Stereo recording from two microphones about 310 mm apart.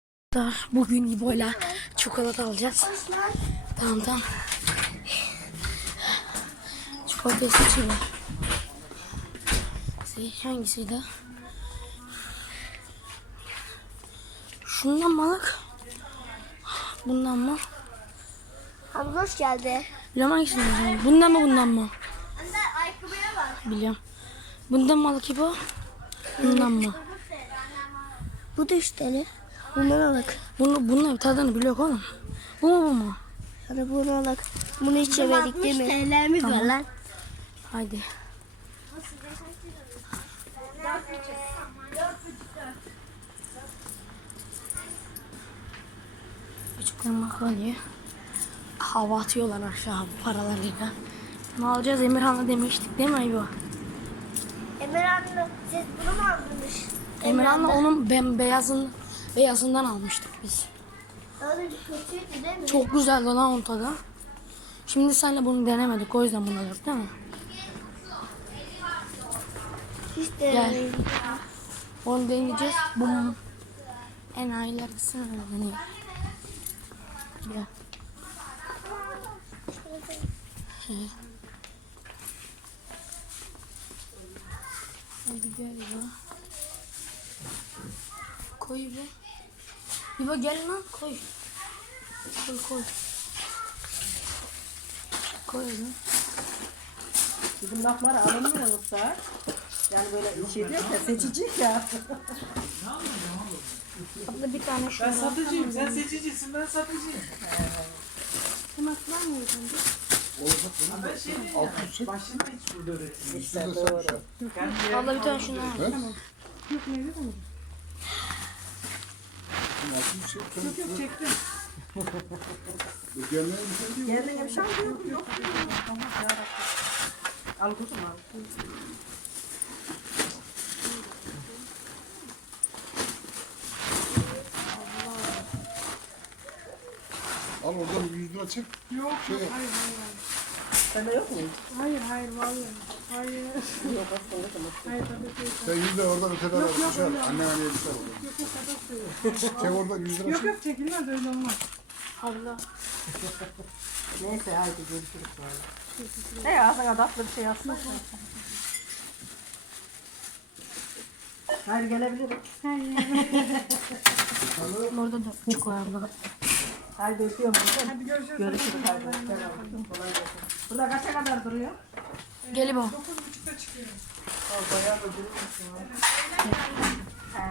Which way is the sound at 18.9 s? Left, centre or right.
Centre.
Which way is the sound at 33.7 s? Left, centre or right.
Left.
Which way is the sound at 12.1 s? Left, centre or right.
Centre.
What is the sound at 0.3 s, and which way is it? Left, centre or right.
Speech, centre.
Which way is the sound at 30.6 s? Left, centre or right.
Left.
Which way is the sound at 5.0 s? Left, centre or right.
Centre.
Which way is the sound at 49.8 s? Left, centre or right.
Centre.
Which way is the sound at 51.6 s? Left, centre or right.
Centre.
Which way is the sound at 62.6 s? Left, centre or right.
Centre.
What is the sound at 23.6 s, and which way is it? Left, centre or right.
Speech, centre.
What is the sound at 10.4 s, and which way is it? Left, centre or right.
Speech, centre.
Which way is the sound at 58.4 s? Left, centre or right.
Centre.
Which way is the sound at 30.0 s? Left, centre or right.
Left.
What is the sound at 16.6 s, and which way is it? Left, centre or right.
Music, centre.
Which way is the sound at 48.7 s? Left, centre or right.
Centre.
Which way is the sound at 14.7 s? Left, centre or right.
Centre.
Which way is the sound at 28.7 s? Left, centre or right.
Centre.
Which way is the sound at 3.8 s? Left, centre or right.
Centre.